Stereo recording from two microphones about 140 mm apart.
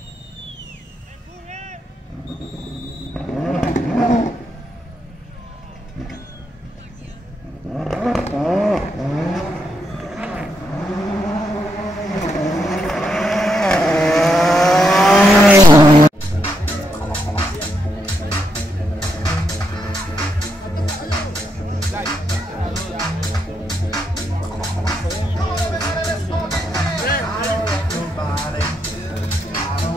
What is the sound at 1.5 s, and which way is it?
Vehicle, 55° right (ahead or behind).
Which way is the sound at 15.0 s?
5° left (ahead or behind).